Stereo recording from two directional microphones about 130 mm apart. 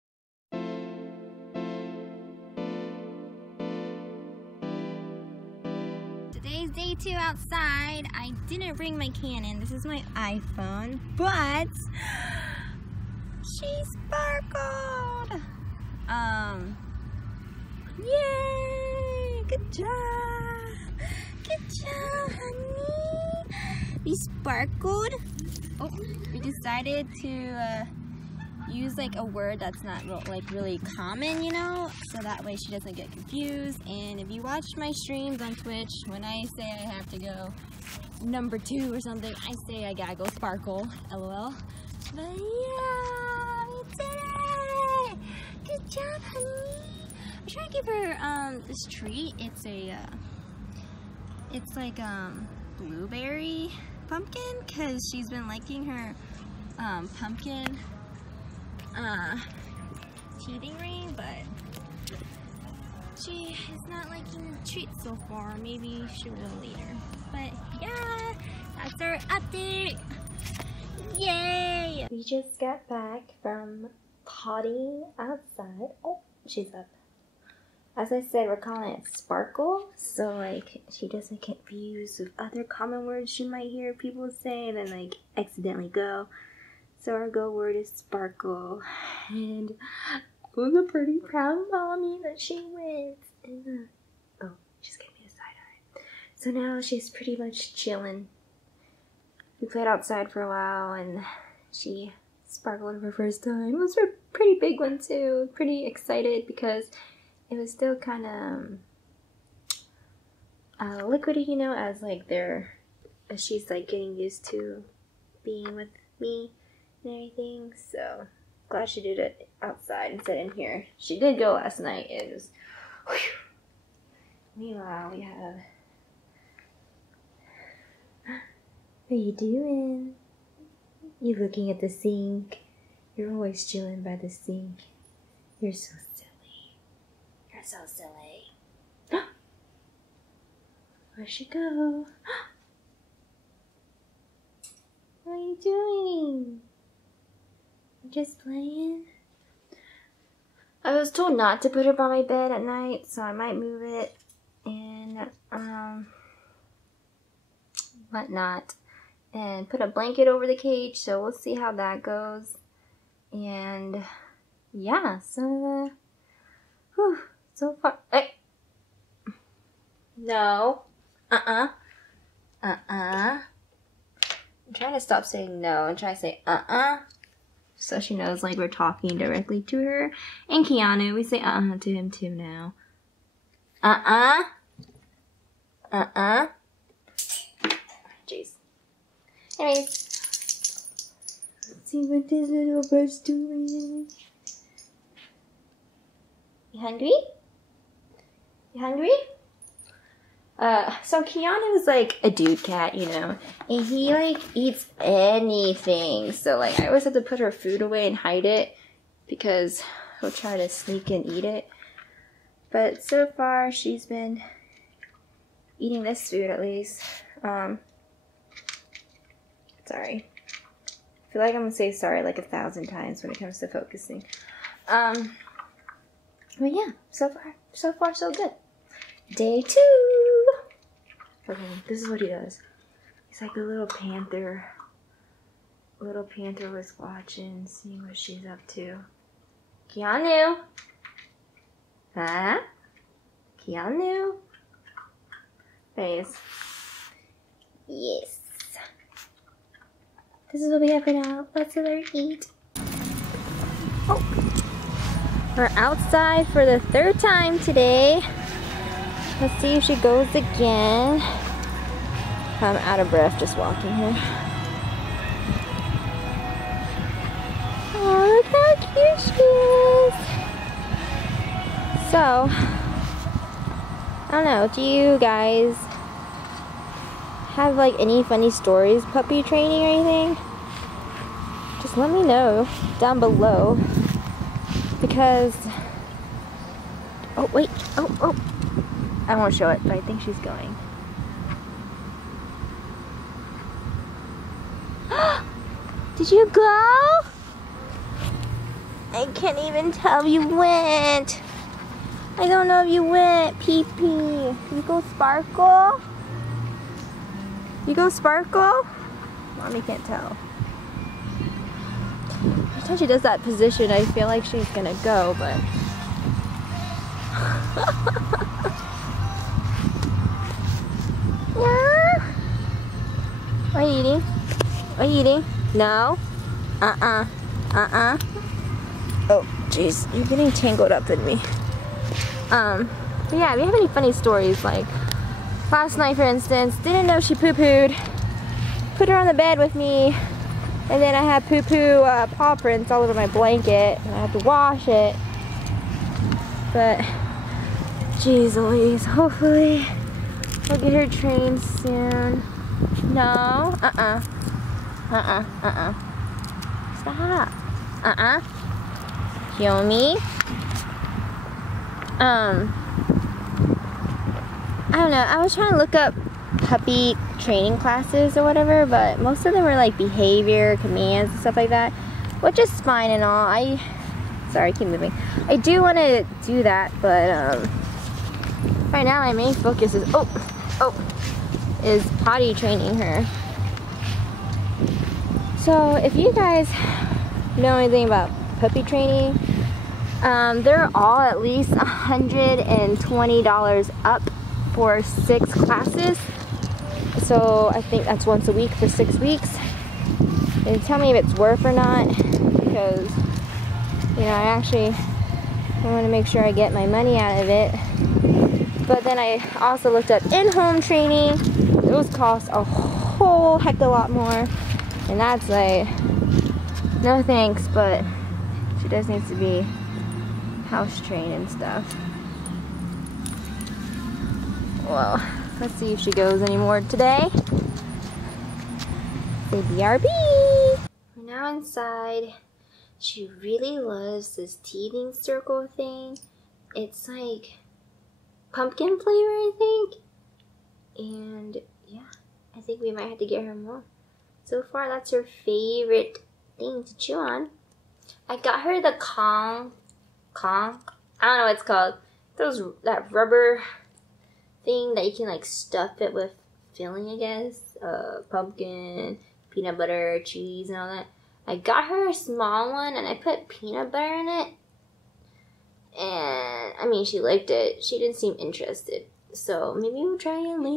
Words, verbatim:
Today's day two outside. I didn't bring my Canon. This is my iPhone, but she sparkled. Um, yay! Good job. Good job, honey. We sparkled. Oh, we decided to uh, use like a word that's not real, like really common, you know, so that way she doesn't get confused. And if you watch my streams on Twitch, when I say I have to go number two or something, I say I gotta go sparkle, lol. But yeah, we did it! Good job, honey. I'm trying to give her um this treat. It's a uh, it's like um blueberry pumpkin, because she's been liking her um pumpkin uh teething ring, but she is not liking the treat so far. Maybe she will later. But yeah, that's our update. Yay! We just got back from potting outside. Oh, she's up. As I said, we're calling it sparkle, so like she doesn't get confused with other common words she might hear people say and then like accidentally go. So our go word is sparkle, and I'm a pretty proud mommy that she went. And uh, oh, she's giving me a side eye. So now she's pretty much chilling. We played outside for a while, and she sparkled for her first time. It was a pretty big one too. Pretty excited because it was still kind of um, uh, liquidy, you know, as like they're, as she's like getting used to being with me and everything. So glad she did it outside instead of in here. She did go last night. It was, whew. Meanwhile, we have, what are you doing? You looking at the sink? You're always chilling by the sink. You're so silly. You're so silly. Where'd she go? What are you doing? Just playing? I was told not to put her by my bed at night, so I might move it and um whatnot, and put a blanket over the cage. So we'll see how that goes. And yeah, so uh, whew, so far. Hey. No. Uh-uh. Uh-uh. I'm trying to stop saying no and try to say uh-uh. So she knows like we're talking directly to her. And Keanu, we say uh-uh to him too now. Uh-uh. Uh-uh. Jeez. Anyways. Let's see what this little bird's doing. You hungry? You hungry? Uh, so Keanu is like a dude cat, you know, and he like eats anything. So like I always have to put her food away and hide it because he'll try to sneak and eat it. But so far she's been eating this food at least. Um, sorry. I feel like I'm gonna say sorry like a thousand times when it comes to focusing. Um, but yeah, so far, so far so good. Day two. Okay, this is what he does. He's like a little panther. Little Panther was watching, seeing what she's up to. Keanu? Huh? Keanu? Face. Yes. This is what we have for now. Let's let her eat. Oh. We're outside for the third time today. Let's see if she goes again. I'm out of breath just walking here. Oh, look how cute she is. So, I don't know, do you guys have like any funny stories puppy training or anything? Just let me know down below. Because, oh wait, oh, oh. I won't show it, but I think she's going. Did you go? I can't even tell you went. I don't know if you went, Pee-Pee. You go Sparkle? You go Sparkle? Mommy can't tell. Every time she does that position, I feel like she's gonna go, but... Yeah. Are you eating? Are you eating? No? Uh-uh. Uh-uh. Oh, jeez. You're getting tangled up in me. Um, but yeah, if you have any funny stories, like last night, for instance, didn't know she poo-pooed, put her on the bed with me, and then I had poo-poo uh, paw prints all over my blanket, and I had to wash it. But, geez Louise, hopefully I'll get her trained soon. No? Uh-uh. Uh-uh. Uh-uh. Stop. Uh-uh. Kill me. Um, I don't know, I was trying to look up puppy training classes or whatever, but most of them were like behavior, commands, and stuff like that, which is fine and all. I, sorry, I keep moving. I do want to do that, but um, right now my main focus is, oh, oh, is potty training her. So if you guys know anything about puppy training, Um, they're all at least one hundred twenty dollars up for six classes. So I think that's once a week for six weeks. And tell me if it's worth or not, because, you know, I actually I want to make sure I get my money out of it. But then I also looked up in-home training. Those cost a whole heck of a lot more. And that's like, no thanks, but she does need to be house trained and stuff. Well, let's see if she goes anymore today. Say B R B! We're now inside. She really loves this teething circle thing. It's like pumpkin flavor, I think. And yeah, I think we might have to get her more. So far, that's her favorite thing to chew on. I got her the Kong Kong? I don't know what it's called. Those, that rubber thing that you can like stuff it with filling, I guess. Uh, pumpkin, peanut butter, cheese, and all that. I got her a small one and I put peanut butter in it. And, I mean, she liked it. She didn't seem interested. So, maybe we'll try it later.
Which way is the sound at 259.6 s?
15° left (ahead or behind).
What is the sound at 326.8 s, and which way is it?
Speech, 15° left (ahead or behind).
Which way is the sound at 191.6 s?
10° left (ahead or behind).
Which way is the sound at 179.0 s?
40° left (ahead or behind).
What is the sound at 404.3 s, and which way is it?
Speech, 10° left (ahead or behind).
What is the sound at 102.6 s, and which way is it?
Speech, 15° left (ahead or behind).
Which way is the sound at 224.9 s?
20° left (ahead or behind).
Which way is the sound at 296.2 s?
Centre (ahead or behind).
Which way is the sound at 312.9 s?
20° left (ahead or behind).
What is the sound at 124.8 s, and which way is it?
A woman's voice, 20° left (ahead or behind).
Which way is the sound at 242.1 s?
20° left (ahead or behind).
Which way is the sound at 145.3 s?
15° left (ahead or behind).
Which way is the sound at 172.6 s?
25° left (ahead or behind).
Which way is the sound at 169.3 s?
10° left (ahead or behind).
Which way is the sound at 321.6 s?
15° left (ahead or behind).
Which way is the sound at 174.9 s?
20° left (ahead or behind).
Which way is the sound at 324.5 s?
25° left (ahead or behind).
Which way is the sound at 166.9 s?
15° left (ahead or behind).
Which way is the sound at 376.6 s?
15° left (ahead or behind).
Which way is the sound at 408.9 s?
10° left (ahead or behind).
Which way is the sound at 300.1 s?
5° left (ahead or behind).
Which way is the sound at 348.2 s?
15° left (ahead or behind).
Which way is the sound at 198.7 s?
5° left (ahead or behind).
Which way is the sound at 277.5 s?
15° left (ahead or behind).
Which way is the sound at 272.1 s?
10° left (ahead or behind).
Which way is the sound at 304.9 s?
20° right (ahead or behind).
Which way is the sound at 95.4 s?
25° left (ahead or behind).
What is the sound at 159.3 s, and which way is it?
Speech, 20° left (ahead or behind).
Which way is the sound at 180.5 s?
40° left (ahead or behind).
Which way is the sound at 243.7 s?
15° left (ahead or behind).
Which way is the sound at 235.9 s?
20° left (ahead or behind).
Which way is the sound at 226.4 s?
20° left (ahead or behind).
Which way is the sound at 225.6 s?
5° left (ahead or behind).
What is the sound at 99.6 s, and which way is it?
Speech, 20° left (ahead or behind).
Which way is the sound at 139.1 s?
5° right (ahead or behind).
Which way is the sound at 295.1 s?
Centre (ahead or behind).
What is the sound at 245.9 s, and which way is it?
Speech, 25° left (ahead or behind).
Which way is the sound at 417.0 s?
10° left (ahead or behind).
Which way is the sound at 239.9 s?
15° left (ahead or behind).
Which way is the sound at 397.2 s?
10° left (ahead or behind).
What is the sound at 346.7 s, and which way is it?
Speech, 15° left (ahead or behind).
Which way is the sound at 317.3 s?
10° left (ahead or behind).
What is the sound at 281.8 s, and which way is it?
Speech, 10° left (ahead or behind).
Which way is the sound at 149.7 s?
10° left (ahead or behind).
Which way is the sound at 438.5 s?
10° left (ahead or behind).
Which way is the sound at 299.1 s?
5° right (ahead or behind).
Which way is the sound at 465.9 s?
5° left (ahead or behind).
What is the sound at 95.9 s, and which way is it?
A woman's voice, 20° left (ahead or behind).